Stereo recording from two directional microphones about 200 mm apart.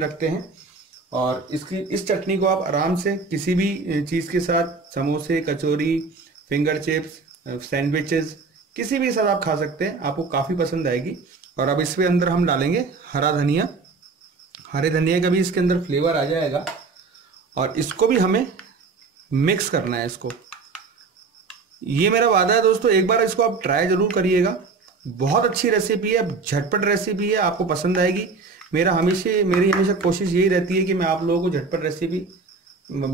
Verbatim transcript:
लगते हैं। और इसकी इस चटनी को आप आराम से किसी भी चीज़ के साथ, समोसे, कचौरी, फिंगर चिप्स, सैंडविचेस, किसी भी साथ आप खा सकते हैं, आपको काफ़ी पसंद आएगी। और अब इसके अंदर हम डालेंगे हरा धनिया। हरे धनिया का भी इसके अंदर फ्लेवर आ जाएगा और इसको भी हमें मिक्स करना है। इसको, ये मेरा वादा है दोस्तों, एक बार इसको आप ट्राई जरूर करिएगा। बहुत अच्छी रेसिपी है, झटपट रेसिपी है, आपको पसंद आएगी। मेरा हमेशा मेरी हमेशा कोशिश यही रहती है कि मैं आप लोगों को झटपट रेसिपी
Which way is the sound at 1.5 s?
25° right (ahead or behind).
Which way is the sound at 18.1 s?
50° right (ahead or behind).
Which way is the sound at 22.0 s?
50° right (ahead or behind).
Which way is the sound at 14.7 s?
55° right (ahead or behind).